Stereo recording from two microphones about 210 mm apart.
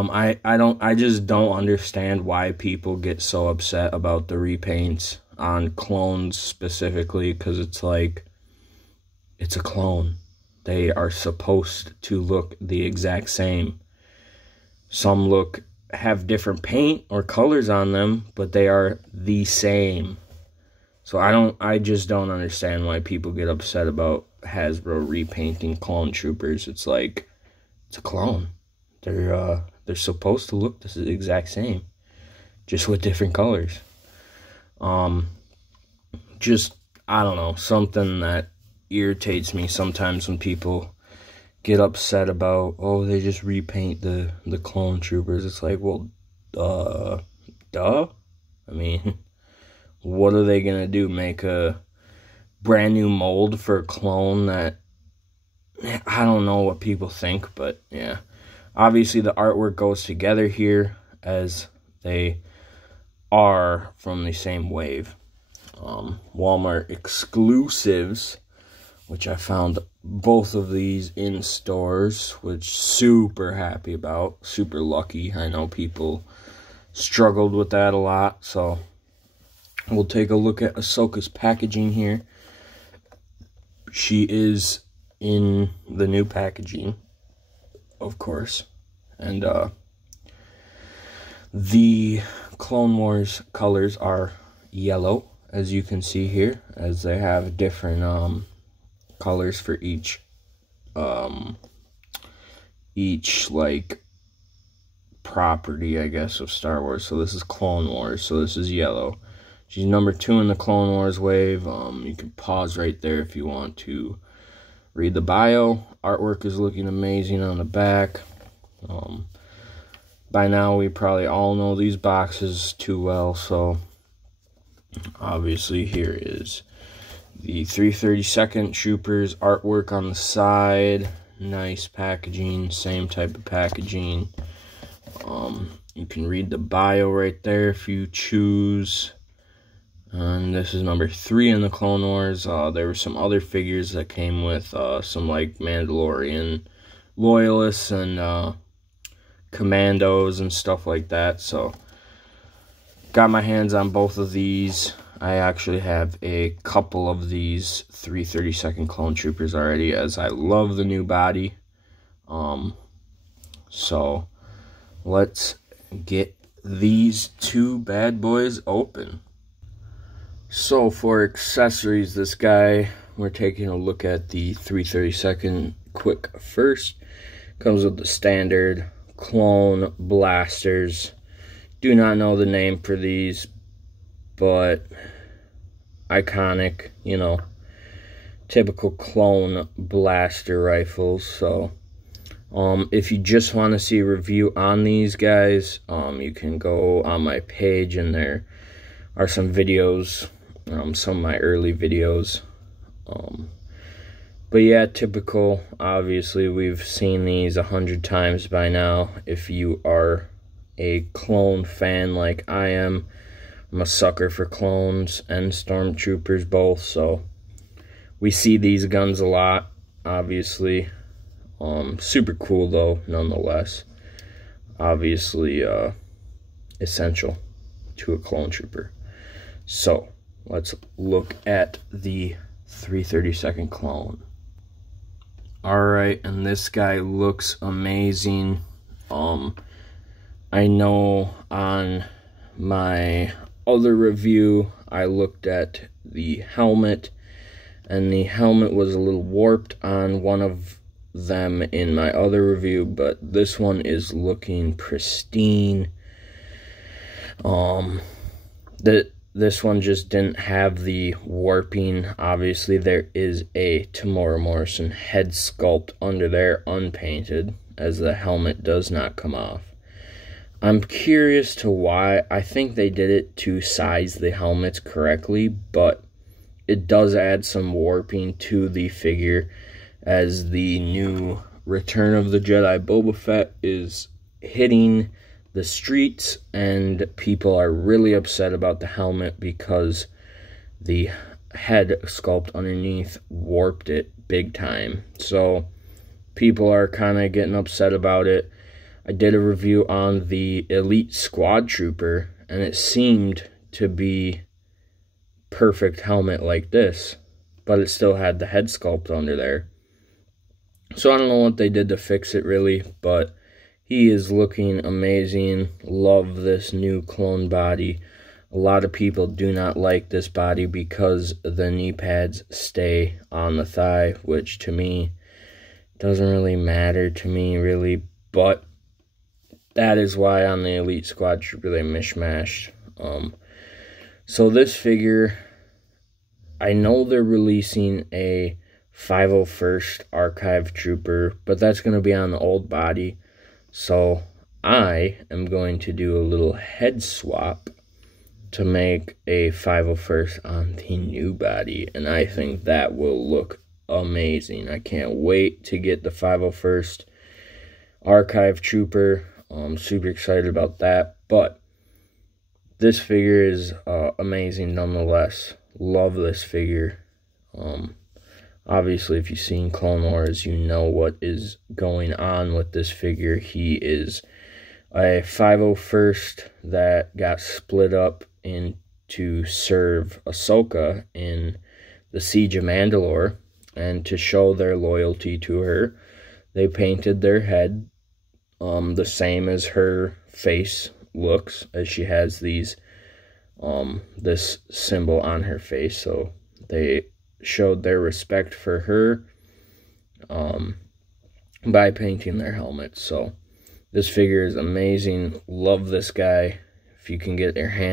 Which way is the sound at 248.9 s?
5° right (ahead or behind).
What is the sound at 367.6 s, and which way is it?
Speech, 55° left (ahead or behind).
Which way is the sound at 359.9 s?
10° right (ahead or behind).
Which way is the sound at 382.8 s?
5° right (ahead or behind).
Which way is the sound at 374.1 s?
5° right (ahead or behind).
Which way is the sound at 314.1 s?
5° right (ahead or behind).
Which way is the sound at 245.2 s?
5° right (ahead or behind).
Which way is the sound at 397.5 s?
5° right (ahead or behind).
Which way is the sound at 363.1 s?
5° right (ahead or behind).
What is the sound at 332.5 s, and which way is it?
Speech, 50° left (ahead or behind).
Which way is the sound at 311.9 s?
10° right (ahead or behind).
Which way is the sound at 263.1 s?
45° left (ahead or behind).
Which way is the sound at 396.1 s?
30° right (ahead or behind).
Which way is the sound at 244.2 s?
50° left (ahead or behind).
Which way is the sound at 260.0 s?
50° left (ahead or behind).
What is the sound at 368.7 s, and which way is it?
Speech, 5° right (ahead or behind).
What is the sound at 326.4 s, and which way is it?
Speech, centre (ahead or behind).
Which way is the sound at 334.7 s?
5° right (ahead or behind).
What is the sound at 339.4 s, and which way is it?
Speech, 15° right (ahead or behind).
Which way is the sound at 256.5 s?
50° left (ahead or behind).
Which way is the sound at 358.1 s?
10° right (ahead or behind).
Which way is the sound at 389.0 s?
10° right (ahead or behind).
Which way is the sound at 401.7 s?
5° right (ahead or behind).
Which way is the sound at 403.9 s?
10° right (ahead or behind).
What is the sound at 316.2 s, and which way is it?
Speech, 5° right (ahead or behind).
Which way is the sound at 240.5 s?
5° left (ahead or behind).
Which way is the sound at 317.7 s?
5° right (ahead or behind).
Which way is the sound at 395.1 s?
5° right (ahead or behind).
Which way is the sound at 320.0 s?
5° right (ahead or behind).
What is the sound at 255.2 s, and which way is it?
Speech, 50° left (ahead or behind).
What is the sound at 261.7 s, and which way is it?
Speech, 5° right (ahead or behind).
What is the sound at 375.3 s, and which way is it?
Speech, 10° right (ahead or behind).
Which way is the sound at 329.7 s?
10° right (ahead or behind).